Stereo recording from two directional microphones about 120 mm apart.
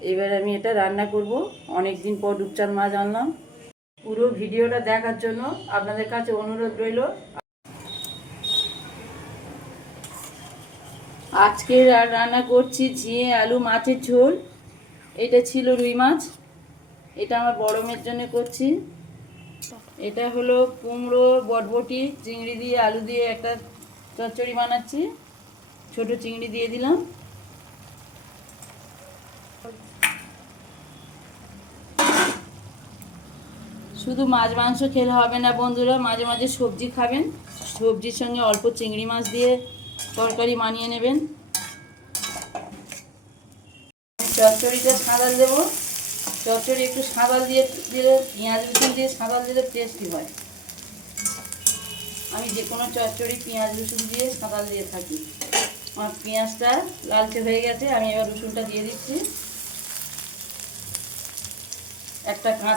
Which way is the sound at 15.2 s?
40° left (ahead or behind).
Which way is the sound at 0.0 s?
30° right (ahead or behind).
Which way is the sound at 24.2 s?
40° left (ahead or behind).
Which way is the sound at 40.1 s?
45° left (ahead or behind).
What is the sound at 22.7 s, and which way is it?
A woman's voice, 80° left.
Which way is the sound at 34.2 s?
55° left (ahead or behind).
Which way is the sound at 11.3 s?
35° left (ahead or behind).